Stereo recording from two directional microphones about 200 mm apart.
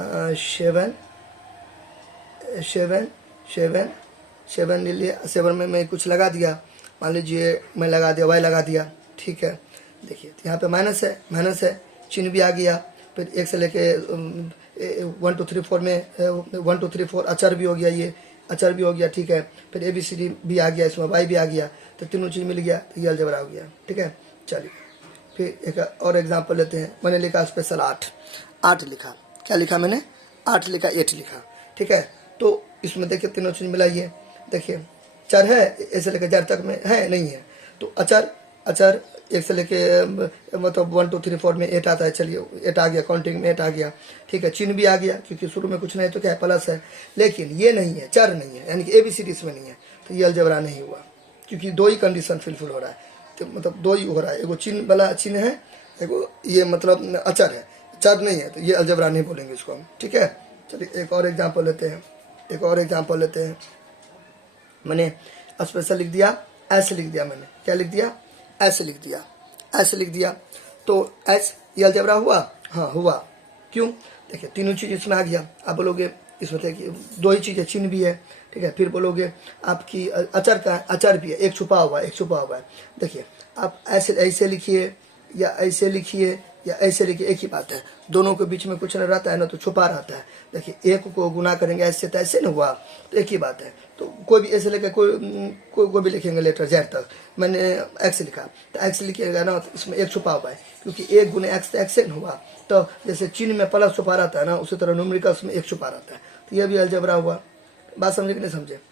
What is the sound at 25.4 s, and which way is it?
Speech, 35° right (ahead or behind).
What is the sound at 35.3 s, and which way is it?
Speech, 35° right (ahead or behind).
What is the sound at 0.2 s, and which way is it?
Speech, 35° right (ahead or behind).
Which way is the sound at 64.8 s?
35° right (ahead or behind).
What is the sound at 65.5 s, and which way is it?
A woman's voice, 30° right (ahead or behind).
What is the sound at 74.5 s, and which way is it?
Speech, 35° right (ahead or behind).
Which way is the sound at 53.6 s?
35° right (ahead or behind).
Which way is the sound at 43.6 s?
30° right (ahead or behind).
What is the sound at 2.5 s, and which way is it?
Speech, 35° right (ahead or behind).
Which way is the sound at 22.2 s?
35° right (ahead or behind).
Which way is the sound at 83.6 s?
30° right (ahead or behind).